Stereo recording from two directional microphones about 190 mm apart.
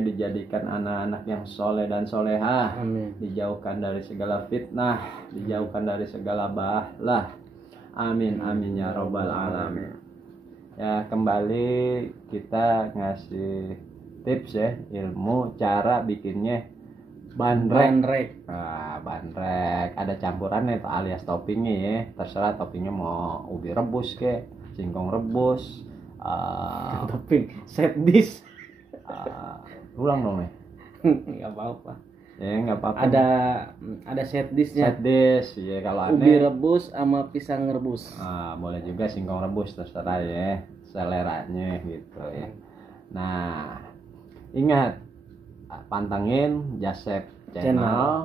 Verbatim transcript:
dijadikan anak-anak yang soleh dan solehah. Amin. Dijauhkan dari segala fitnah, dijauhkan dari segala bahlah. Amin amin ya robbal alamin. Ya, kembali kita ngasih tips ya, ilmu cara bikinnya bandrek. Bandrek. Nah, bandrek ada campurannya alias toppingnya ya. Terserah toppingnya mau ubi rebus ke, singkong rebus, uh, topping set dish. Uh, ulang dong nih. Enggak apa-apa. Ya enggak apa-apa. Ada ada set dishnya. Set dish ya, kalau aneh ubi rebus sama pisang rebus. Ah, boleh juga singkong rebus, terserah ya, seleranya gitu ya. Nah, ingat pantengin Jasep Channel, Channel.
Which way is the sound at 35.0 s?
20° left (ahead or behind).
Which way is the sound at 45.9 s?
25° left (ahead or behind).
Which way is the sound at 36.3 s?
30° right (ahead or behind).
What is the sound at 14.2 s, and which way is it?
Speech, 20° left (ahead or behind).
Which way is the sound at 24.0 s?
25° left (ahead or behind).